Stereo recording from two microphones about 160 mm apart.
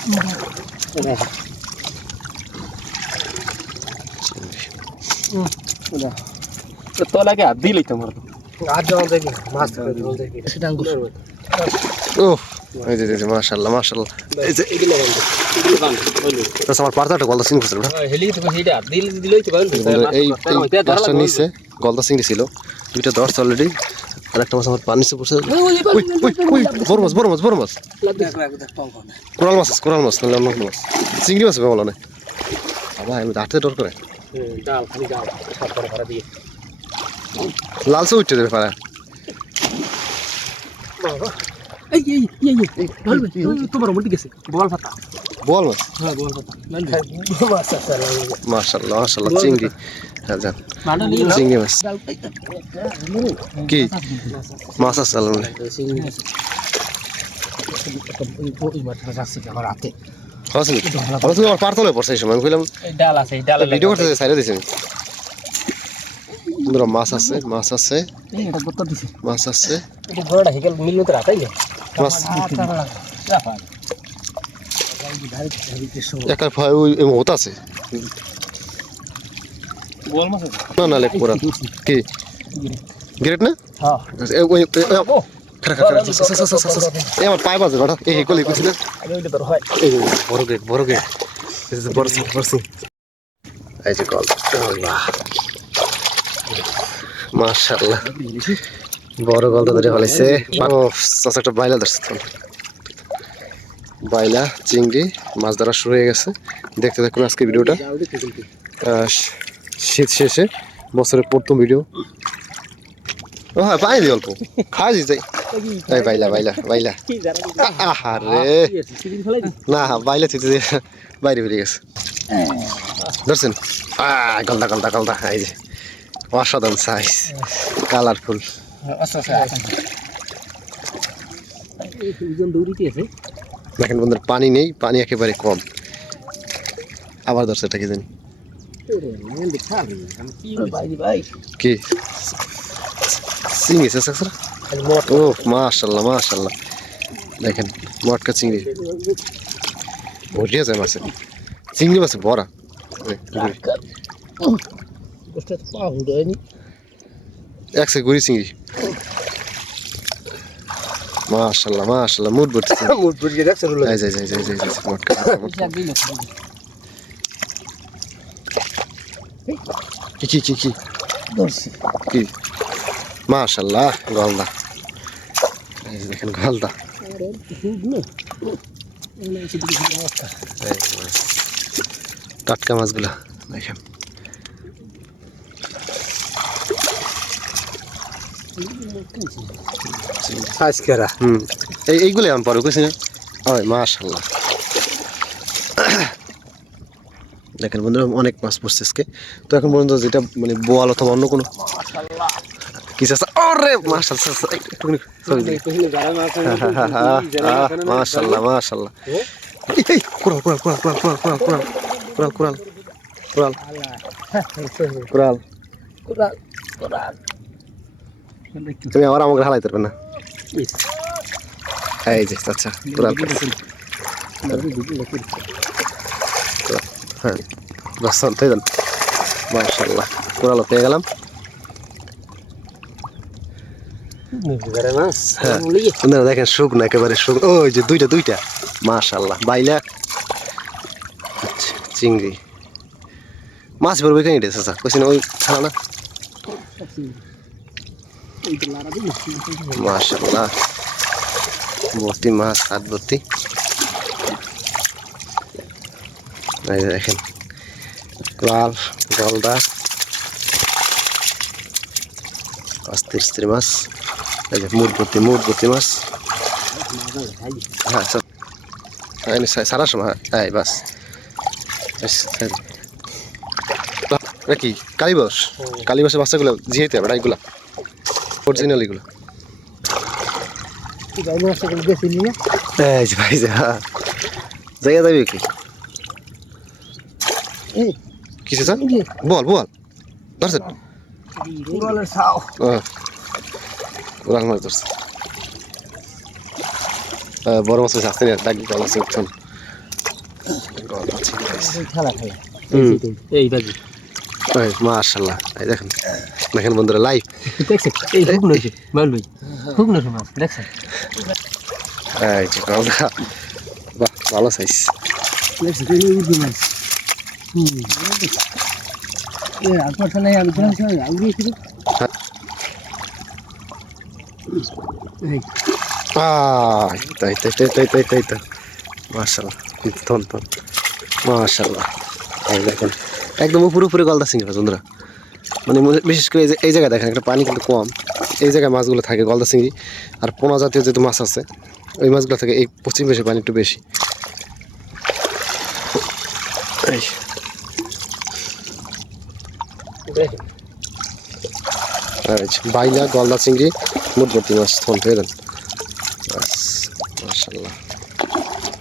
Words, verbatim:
นี่ครับतो लगे हाथ दिली तुम्हारे हाथ जाऊन जाएगी मस्त जाऊन जाएगी ऐसे डांगुर ओह এই যে এই মাশাআল্লাহ মাশাআল্লাহ এই যে এগুলো বান এগুলো বান তো আমার পারতাটা গলদা সিং ছিল না হেলি তো হেডা দিল দিলই তো বান এই পাঁচটা নিচে গলদা সিং ছিল দুইটা দর্স অলরেডি আর একটা মাছ আমার পানিতে পড়ছে ওই ওই ওই বড় মাছ বড় মাছ বড় মাছ কোরাল মাছ কোরাল মাছ না মাছ মাছ চিংড়ি মাছ বলা না বাবা আমি দাঁতে ডর করে ডাল খালি ডাল সব করে ভরা দিয়ে লাল সে উঠে দেবে পারা বাবা এই এই এই এই ধরবে তোমার মধ্যে গেছে বল পাতা বল মাছ হ্যাঁ বল পাতা মাশাআল্লাহ মাশাআল্লাহ মাশাআল্লাহ চিংড়ি হ্যাঁ জান চিংড়ি মাছ কি মাছ আছে আল্লাহ চিংড়ি মাছ ওই মাছ আছে আমার হাতে আছে আমি তো আমার পারতলে পড়ছে এই সময় আমি কইলাম এই ডাল আছে এই ডালে ভিডিও করতে সাইরা দিছেন বড় মাছ আছে মাছ আছে এটা কত দিছে মাছ আছে এটা বড়টা হেকেল মিলনো তো রাখাইলে মাছ রাফা একা ফাই ওই মোটা আছে বল মাছ না না লেক পুরা কি গ্রেট না হ্যাঁ ওই খরা খরা এই আমার পাই বাজে বড় এই হেকেল কইছিল ওইটা ধর হয় এই বড় গ্রেট বড় গ্রেট এই যে বড় বড় এই যে কল বাহ মাশাআল্লাহ বড় গলদা ধরে ফেলেছে পানো চাচা একটা বাইলা ধরছে বাইলা চিংড়ি মাছ ধরা শুরু হয়ে গেছে দেখতে থাকুন আজকে ভিডিওটা শীত শেষে বছরের প্রথম ভিডিও ও হ্যাঁ পাই দি অল্প খাই যাই এই বাইলা বাইলা বাইলা আহারে না বাইলা চিতে বাইরে বেরিয়ে গেছে ধরছেন আ গলদা গলদা গলদা এই যে অসাধারণ সাইজ কালারফুল দেখেন বন্ধুরা পানি নেই পানি একেবারে কম আবার ধরছে এটা কি জানি কি চিংড়ি ও মাশাআল্লাহ মাশাআল্লাহ দেখেন মটকা চিংড়ি ভরিয়া যায় মাছে চিংড়ি মাছে ভরা একশো গুড়ি চিংড়ি মাশাআল্লাহ মাশাআল্লাহ মুড ভরছে মুড ভরিয়ে দেখছ রুল যাই যাই যাই যাই যাই মটকা কি কি কি কি কি মাশাআল্লাহ গলদা এই দেখেন গলদা টাটকা মাছগুলা দেখেন সাইজ করা হুম এই এইগুলো এখন পরে কইছি না ওই মাশাআল্লাহ দেখেন বন্ধুরা অনেক মাছ পড়ছে আজকে। তো এখন পর্যন্ত যেটা মানে বোয়াল অথবা অন্য কোনো কিছু আছে ওরে মাশাআল্লাহ একটুখানি সরি মাশাআল্লাহ মাশাআল্লাহ এই coral coral coral coral coral coral coral coral coral coral coral coral তুমি আবার আমাকে হালাইতে পারবে না এই যে আচ্ছা কোরাল হ্যাঁ রাস্তা তাই দেন মাশাআল্লাহ কোরাল পেয়ে গেলাম। হ্যাঁ দেখেন শুকনো একেবারে শুকনো ওই যে দুইটা দুইটা মাশাআল্লাহ বাইলা চিংড়ি মাছ পড়বে কেন এটা চাচা কইছেন ওই খালা না মাশাআল্লাহ ভর্তি মাছ হাত ভর্তি এই দেখেন কোরাল গলদা অস্থির স্থির মাছ এই যে মুড ভর্তি মুড ভর্তি মাছ হ্যাঁ সব সারা সময় হ্যাঁ বাস কি কালীবস কালীবসের বাচ্চাগুলো জিয়েতে হবে এগুলা অরিজিনাল এগুলো ভাই জায়গা যাবি কি কিছু চান বল বল ধরছেন কোরাল মাছ ধরছে বড় মাছ আসতে ডাকি কল আছে উঠছেন মাশাআল্লাহ এই দেখেন দেখেন বন্ধুরা লাইভ দেখছেন এই হুকনো বল ভাই হুকনো মাছ দেখছেন এই যে কালকা বাহ ভালো সাইজ দেখছেন এই উঠবে মাছ হুম এ আকবার চলে আমি জানি আউরি কি এই আ তাই তাই তাই তাই তাই তাই মাশাআল্লাহ টন টন মাশাআল্লাহ এই দেখেন একদম উপরে উপরে গলদা চিংড়ি বন্ধুরা মানে বিশেষ করে এই জায়গায় দেখেন একটা পানি কিন্তু কম এই জায়গায় মাছগুলো থাকে গলদা চিংড়ি আর পোনা জাতীয় যেহেতু মাছ আছে ওই মাছগুলো থাকে এই পশ্চিম বেশি পানি একটু বেশি এই বাইলা গলদা চিংড়ি মোট ভর্তি মাছ থন হয়ে দেন মাশাআল্লাহ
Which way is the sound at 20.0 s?
5° left (ahead or behind).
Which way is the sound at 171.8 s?
35° left (ahead or behind).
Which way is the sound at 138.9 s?
55° right (ahead or behind).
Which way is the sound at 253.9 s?
5° left (ahead or behind).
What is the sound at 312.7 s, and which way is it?
Speech, 5° left (ahead or behind).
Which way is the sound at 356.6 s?
Centre (ahead or behind).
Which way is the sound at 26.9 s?
Centre (ahead or behind).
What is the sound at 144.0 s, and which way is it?
Speech, 5° left (ahead or behind).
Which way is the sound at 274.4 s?
10° left (ahead or behind).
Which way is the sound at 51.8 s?
5° left (ahead or behind).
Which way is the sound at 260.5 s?
35° left (ahead or behind).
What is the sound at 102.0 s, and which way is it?
Speech, 65° right (ahead or behind).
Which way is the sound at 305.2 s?
25° left (ahead or behind).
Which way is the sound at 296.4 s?
40° left (ahead or behind).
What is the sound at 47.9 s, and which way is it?
Speech, 20° left (ahead or behind).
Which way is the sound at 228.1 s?
Centre (ahead or behind).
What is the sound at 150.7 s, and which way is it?
Speech, 40° right (ahead or behind).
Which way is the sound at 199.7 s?
35° left (ahead or behind).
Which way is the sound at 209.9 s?
20° left (ahead or behind).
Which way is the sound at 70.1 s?
50° left (ahead or behind).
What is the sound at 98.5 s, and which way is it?
Speech, 10° left (ahead or behind).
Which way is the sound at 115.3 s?
15° left (ahead or behind).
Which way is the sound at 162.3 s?
10° right (ahead or behind).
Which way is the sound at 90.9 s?
25° right (ahead or behind).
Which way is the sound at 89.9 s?
15° right (ahead or behind).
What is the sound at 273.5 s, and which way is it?
Rowboat, 15° right (ahead or behind).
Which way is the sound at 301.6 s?
10° left (ahead or behind).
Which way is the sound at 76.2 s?
10° left (ahead or behind).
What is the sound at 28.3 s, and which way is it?
Speech, 75° left (ahead or behind).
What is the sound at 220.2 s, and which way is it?
Trickle, 60° right (ahead or behind).